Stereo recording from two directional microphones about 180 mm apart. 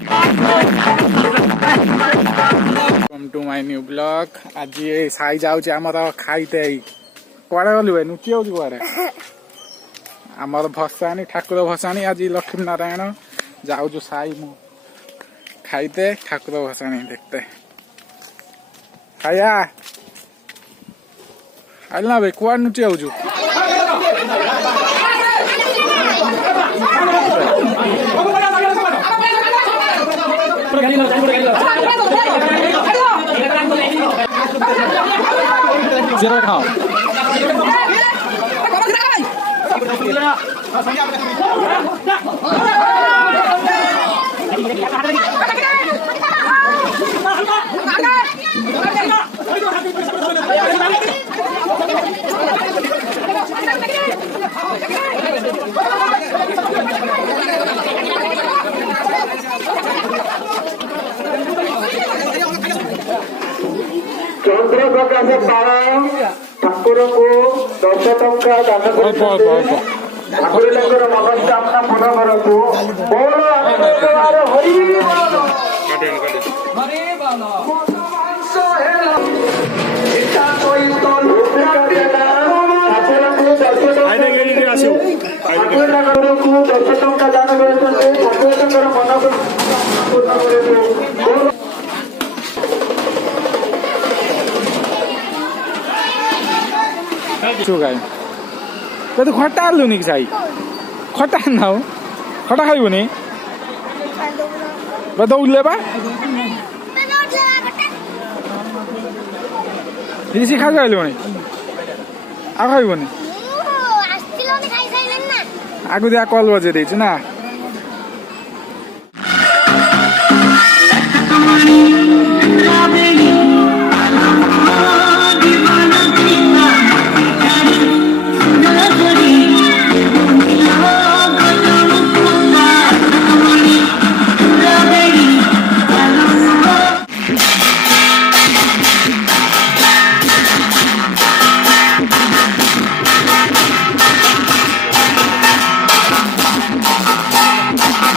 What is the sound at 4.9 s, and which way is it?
Speech, 10° left (ahead or behind).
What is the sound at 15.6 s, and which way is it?
Speech, 5° left (ahead or behind).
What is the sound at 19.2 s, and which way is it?
Speech, 15° left (ahead or behind).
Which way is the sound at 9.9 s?
5° left (ahead or behind).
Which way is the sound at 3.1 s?
Centre (ahead or behind).